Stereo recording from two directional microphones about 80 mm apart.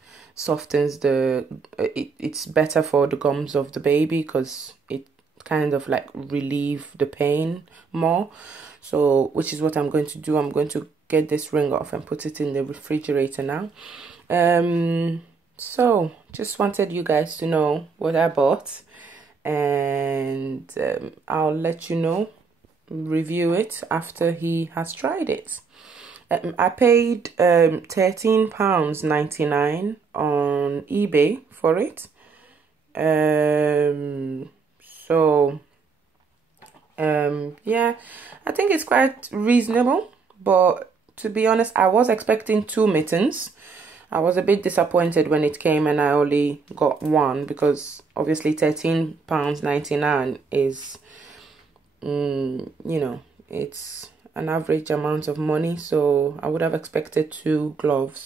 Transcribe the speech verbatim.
softens the it, it's better for the gums of the baby because it kind of like relieve the pain more. So which is what I'm going to do. I'm going to get this ring off and put it in the refrigerator now. Um so just wanted you guys to know what I bought, and um, I'll let you know, review it after he has tried it. um, I paid um, thirteen pounds ninety-nine on eBay for it. Um so um yeah, I think it's quite reasonable, but to be honest, I was expecting two mittens. I was a bit disappointed when it came and I only got one, because obviously thirteen pounds ninety-nine is mm, you know, it's an average amount of money, so I would have expected two gloves.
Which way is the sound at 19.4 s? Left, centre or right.
Right.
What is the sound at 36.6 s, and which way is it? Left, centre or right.
Speech, centre.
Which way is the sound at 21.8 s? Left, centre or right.
Centre.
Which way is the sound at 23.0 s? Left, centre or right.
Right.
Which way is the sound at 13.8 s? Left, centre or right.
Centre.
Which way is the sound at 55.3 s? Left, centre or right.
Centre.